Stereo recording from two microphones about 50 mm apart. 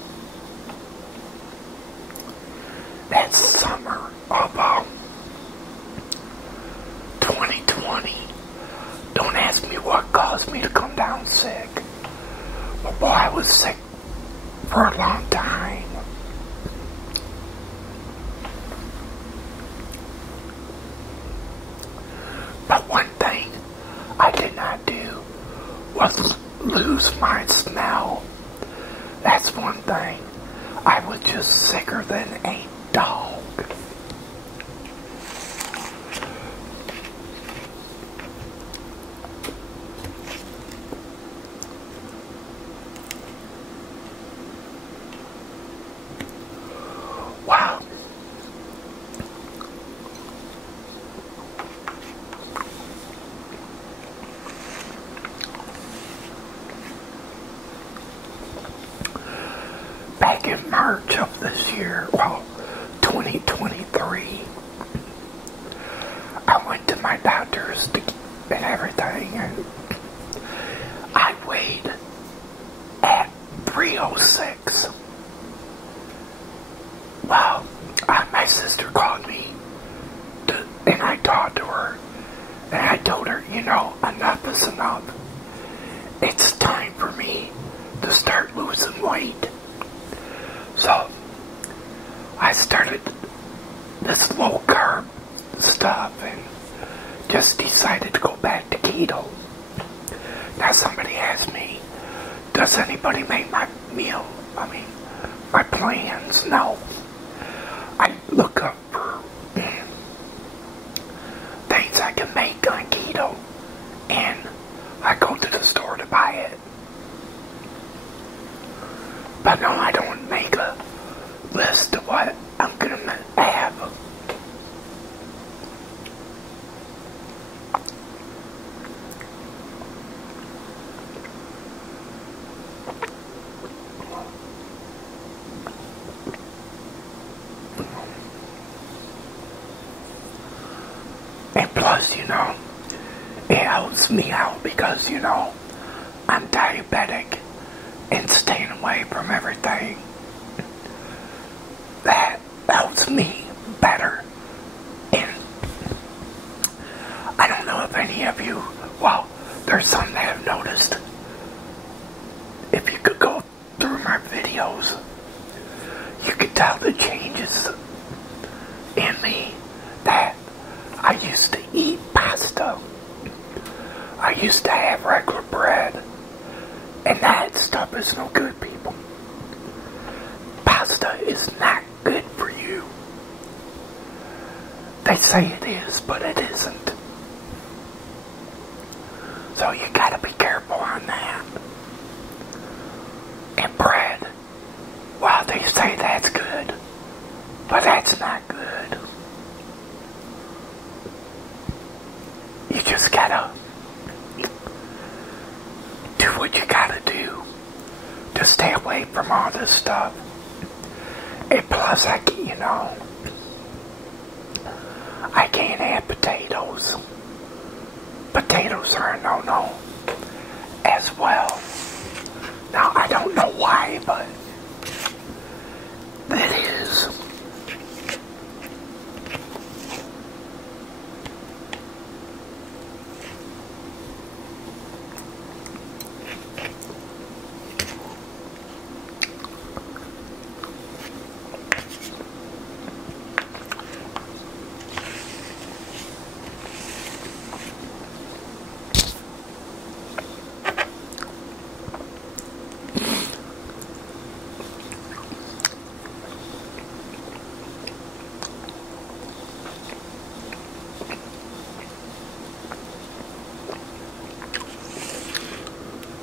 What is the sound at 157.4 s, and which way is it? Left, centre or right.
Whispering, left.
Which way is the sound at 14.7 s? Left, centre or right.
Left.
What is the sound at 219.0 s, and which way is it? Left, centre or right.
Speech, left.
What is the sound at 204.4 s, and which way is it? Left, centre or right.
Biting, left.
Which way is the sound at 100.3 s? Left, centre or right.
Left.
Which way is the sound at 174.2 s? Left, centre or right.
Left.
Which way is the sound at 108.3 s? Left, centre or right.
Left.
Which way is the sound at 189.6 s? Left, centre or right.
Left.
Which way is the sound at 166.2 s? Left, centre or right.
Left.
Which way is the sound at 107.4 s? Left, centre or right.
Left.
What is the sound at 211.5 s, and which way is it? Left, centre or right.
Speech, left.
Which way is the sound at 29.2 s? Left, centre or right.
Left.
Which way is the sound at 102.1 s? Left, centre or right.
Left.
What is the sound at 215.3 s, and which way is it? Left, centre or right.
Whispering, left.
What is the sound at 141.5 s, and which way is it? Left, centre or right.
Whispering, left.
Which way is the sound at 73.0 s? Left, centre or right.
Left.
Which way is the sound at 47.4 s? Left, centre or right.
Left.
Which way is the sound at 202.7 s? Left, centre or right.
Left.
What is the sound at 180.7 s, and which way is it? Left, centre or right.
Whispering, left.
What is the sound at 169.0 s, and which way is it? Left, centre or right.
Whispering, left.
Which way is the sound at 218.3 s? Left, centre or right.
Left.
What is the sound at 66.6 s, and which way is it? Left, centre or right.
Whispering, left.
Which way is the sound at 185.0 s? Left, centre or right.
Left.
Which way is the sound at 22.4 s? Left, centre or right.
Left.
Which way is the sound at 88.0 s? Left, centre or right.
Left.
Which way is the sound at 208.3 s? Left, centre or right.
Left.